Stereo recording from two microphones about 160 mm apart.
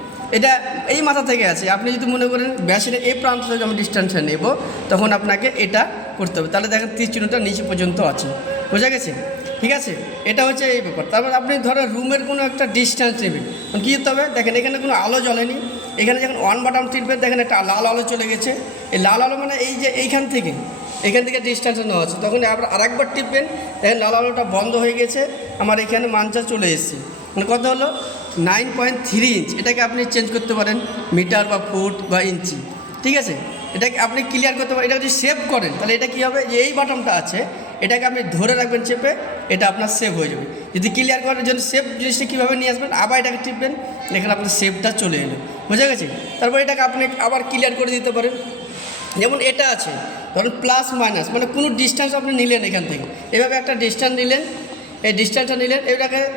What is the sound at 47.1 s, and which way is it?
A woman's voice, 65° left (ahead or behind).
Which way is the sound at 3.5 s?
25° left (ahead or behind).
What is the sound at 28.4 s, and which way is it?
A man's voice, 30° left (ahead or behind).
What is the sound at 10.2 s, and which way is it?
A man's voice, 45° left (ahead or behind).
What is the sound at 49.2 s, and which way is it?
A man's voice, 90° left.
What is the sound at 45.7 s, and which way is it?
A woman's voice, 45° left (ahead or behind).